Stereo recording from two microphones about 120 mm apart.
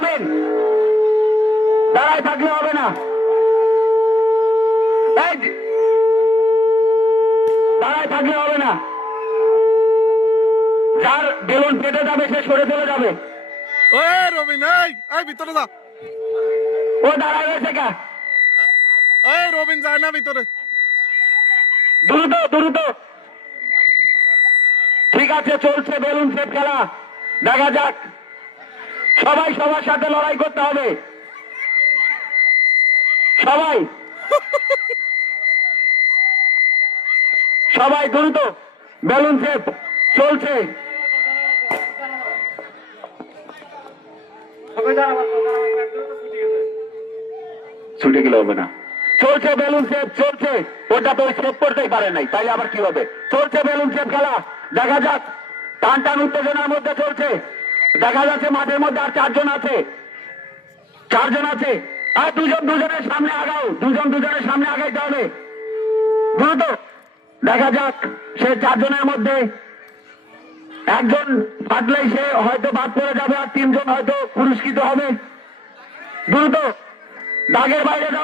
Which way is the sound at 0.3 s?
35° right (ahead or behind).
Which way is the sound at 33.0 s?
50° right (ahead or behind).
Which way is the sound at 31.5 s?
40° right (ahead or behind).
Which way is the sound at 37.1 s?
45° right (ahead or behind).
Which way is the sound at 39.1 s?
45° right (ahead or behind).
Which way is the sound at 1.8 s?
45° right (ahead or behind).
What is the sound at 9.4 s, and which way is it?
Shofar, 40° right (ahead or behind).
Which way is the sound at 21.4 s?
55° right (ahead or behind).